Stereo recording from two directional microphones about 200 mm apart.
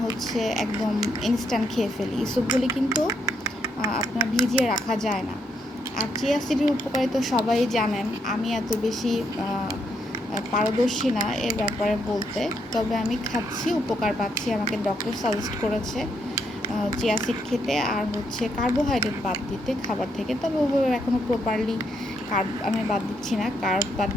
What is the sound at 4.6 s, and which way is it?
A woman's voice, centre (ahead or behind).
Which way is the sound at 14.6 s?
20° right (ahead or behind).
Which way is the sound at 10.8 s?
Centre (ahead or behind).